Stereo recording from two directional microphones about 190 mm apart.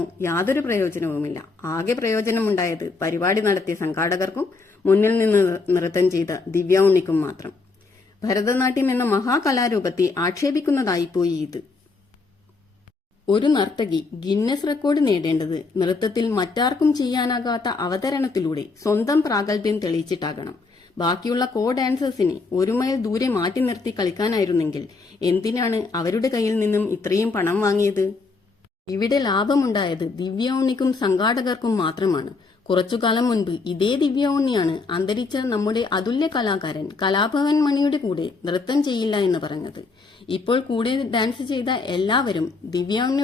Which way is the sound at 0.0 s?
15° left (ahead or behind).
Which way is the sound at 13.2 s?
25° left (ahead or behind).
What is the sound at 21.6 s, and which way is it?
Speech, 20° left (ahead or behind).